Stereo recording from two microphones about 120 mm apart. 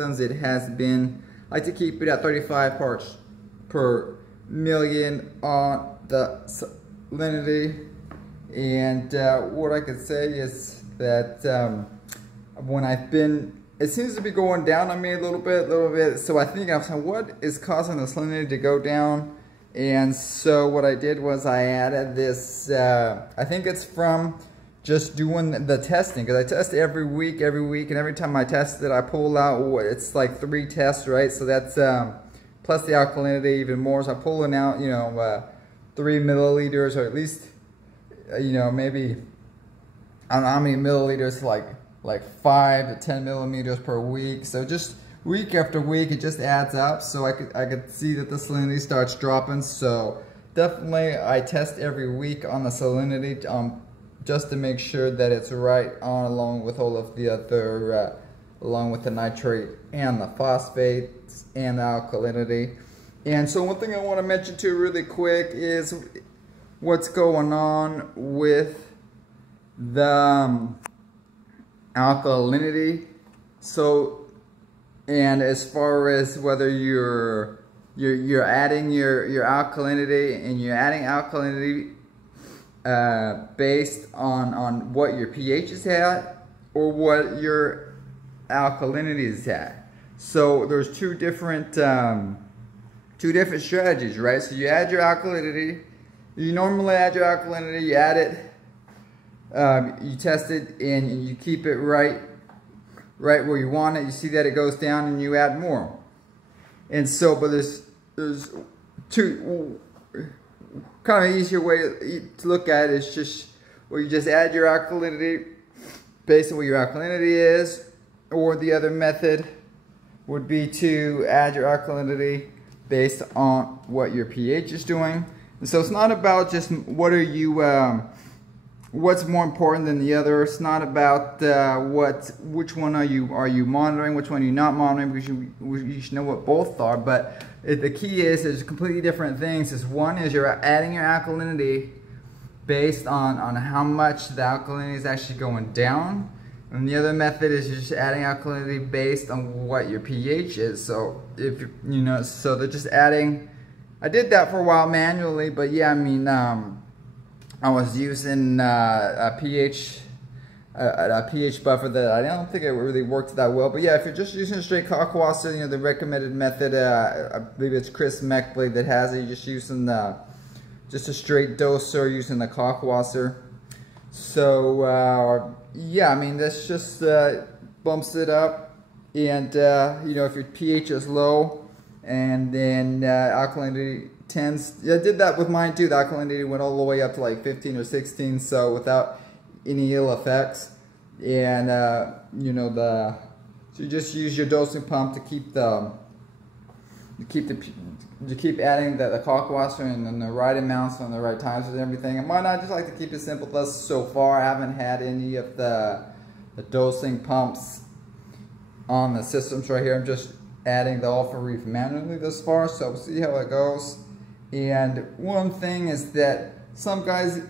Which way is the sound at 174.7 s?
35° left (ahead or behind).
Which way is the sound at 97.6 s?
30° left (ahead or behind).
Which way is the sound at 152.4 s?
30° left (ahead or behind).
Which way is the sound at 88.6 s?
15° left (ahead or behind).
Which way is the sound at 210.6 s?
20° left (ahead or behind).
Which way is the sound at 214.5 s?
20° left (ahead or behind).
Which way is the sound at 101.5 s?
10° left (ahead or behind).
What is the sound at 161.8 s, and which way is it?
Speech, 60° left (ahead or behind).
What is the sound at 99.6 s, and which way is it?
Speech, 40° left (ahead or behind).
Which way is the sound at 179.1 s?
40° left (ahead or behind).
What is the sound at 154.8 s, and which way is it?
Speech, 40° left (ahead or behind).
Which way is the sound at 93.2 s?
Centre (ahead or behind).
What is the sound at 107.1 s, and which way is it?
Speech, 30° left (ahead or behind).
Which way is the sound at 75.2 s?
15° left (ahead or behind).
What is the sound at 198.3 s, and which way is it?
A man's voice, 25° left (ahead or behind).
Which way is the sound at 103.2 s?
10° left (ahead or behind).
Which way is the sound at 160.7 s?
20° left (ahead or behind).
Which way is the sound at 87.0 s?
5° left (ahead or behind).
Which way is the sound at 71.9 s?
20° left (ahead or behind).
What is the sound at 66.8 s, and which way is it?
Speech, 20° left (ahead or behind).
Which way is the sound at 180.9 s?
20° left (ahead or behind).